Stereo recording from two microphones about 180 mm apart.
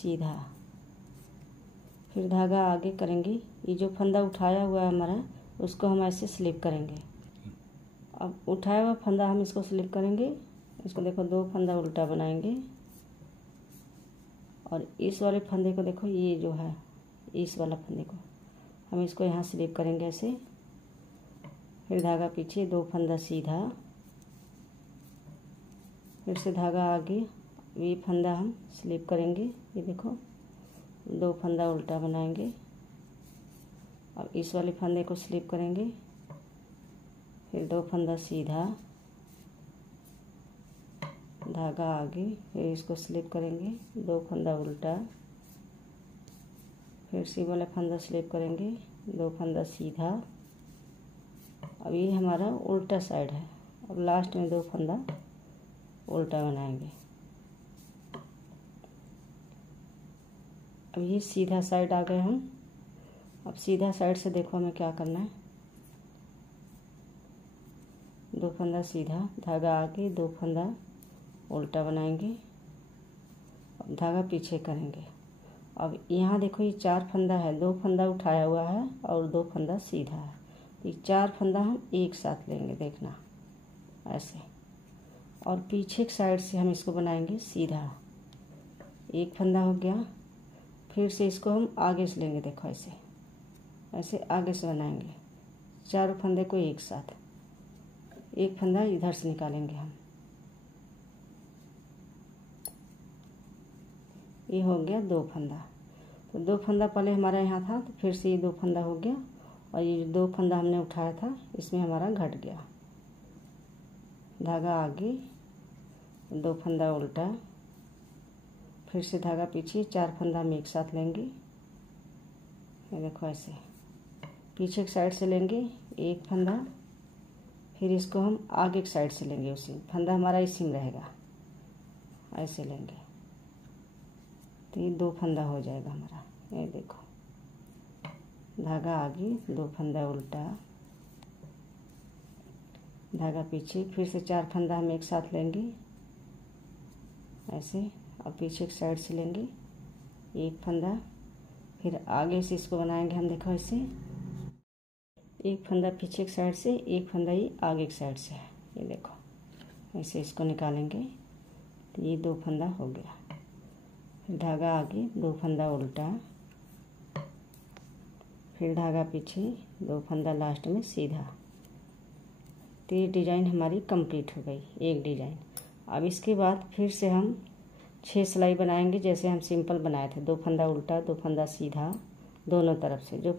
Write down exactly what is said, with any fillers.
सीधा, फिर धागा आगे करेंगे। ये जो फंदा उठाया हुआ है हमारा, उसको हम ऐसे स्लिप करेंगे। अब उठाया हुआ फंदा हम इसको स्लिप करेंगे। इसको देखो दो फंदा उल्टा बनाएंगे और इस वाले फंदे को देखो, ये जो है इस वाला फंदे को हम इसको यहाँ स्लिप करेंगे ऐसे। फिर धागा पीछे, दो फंदा सीधा, फिर से धागा आगे, ये फंदा हम स्लिप करेंगे। ये देखो दो फंदा उल्टा बनाएंगे और इस वाले फंदे को स्लिप करेंगे। फिर दो फंदा सीधा, धागा आगे, फिर इसको स्लिप करेंगे, दो फंदा उल्टा, फिर सी वाला फंदा स्लिप करेंगे, दो फंदा सीधा। अब ये हमारा उल्टा साइड है। अब लास्ट में दो फंदा उल्टा बनाएंगे। अब ये सीधा साइड आ गए हम। अब सीधा साइड से देखो हमें क्या करना है। दो फंदा सीधा, धागा आगे, दो फंदा उल्टा बनाएंगे और धागा पीछे करेंगे। अब यहाँ देखो ये चार फंदा है, दो फंदा उठाया हुआ है और दो फंदा सीधा है। ये चार फंदा हम एक साथ लेंगे, देखना ऐसे, और पीछे की साइड से हम इसको बनाएंगे सीधा। एक फंदा हो गया, फिर से इसको हम आगे से लेंगे, देखो ऐसे ऐसे आगे से बनाएंगे चारों फंदे को एक साथ। एक फंदा इधर से निकालेंगे हम, ये हो गया दो फंदा। तो दो फंदा पहले हमारा यहाँ था, तो फिर से ये दो फंदा हो गया और ये दो फंदा हमने उठाया था इसमें हमारा घट गया। धागा आगे, दो फंदा उल्टा, फिर से धागा पीछे, चार फंदा हम एक साथ लेंगे। ये देखो ऐसे पीछे की साइड से लेंगे एक फंदा, फिर इसको हम आगे की साइड से लेंगे, उसी फंदा हमारा इसी में रहेगा, ऐसे लेंगे तो ये दो फंदा हो जाएगा हमारा। ये देखो धागा आगे, दो फंदा उल्टा, धागा पीछे, फिर से चार फंदा हम एक साथ लेंगे ऐसे, और पीछे की साइड से लेंगे एक फंदा, फिर आगे से इसको बनाएंगे हम, देखो ऐसे एक फंदा पीछे की साइड से, एक फंदा ये आगे की साइड से है। ये देखो ऐसे इसको निकालेंगे तो ये दो फंदा हो गया। फिर धागा आगे, दो फंदा उल्टा, फिर धागा पीछे, दो फंदा लास्ट में सीधा। तो ये डिज़ाइन हमारी कंप्लीट हो गई, एक डिज़ाइन। अब इसके बाद फिर से हम छः सिलाई बनाएंगे जैसे हम सिंपल बनाए थे। दो फंदा उल्टा, दो फंदा सीधा, दोनों तरफ से जो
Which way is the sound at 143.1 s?
35° left (ahead or behind).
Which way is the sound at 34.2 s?
30° left (ahead or behind).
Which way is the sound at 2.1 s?
35° left (ahead or behind).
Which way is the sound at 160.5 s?
35° left (ahead or behind).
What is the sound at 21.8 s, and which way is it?
Speech, 30° left (ahead or behind).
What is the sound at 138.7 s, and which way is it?
Speech, 30° left (ahead or behind).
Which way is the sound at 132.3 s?
30° left (ahead or behind).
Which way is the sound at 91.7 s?
30° left (ahead or behind).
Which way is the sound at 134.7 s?
30° left (ahead or behind).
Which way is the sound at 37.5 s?
30° left (ahead or behind).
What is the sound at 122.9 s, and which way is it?
Speech, 30° left (ahead or behind).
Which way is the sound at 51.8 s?
30° left (ahead or behind).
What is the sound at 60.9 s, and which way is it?
Speech, 35° left (ahead or behind).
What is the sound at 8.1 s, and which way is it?
Speech, 30° left (ahead or behind).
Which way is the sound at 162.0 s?
35° left (ahead or behind).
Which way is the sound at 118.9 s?
30° left (ahead or behind).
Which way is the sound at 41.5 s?
30° left (ahead or behind).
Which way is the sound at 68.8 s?
30° left (ahead or behind).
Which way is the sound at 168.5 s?
35° left (ahead or behind).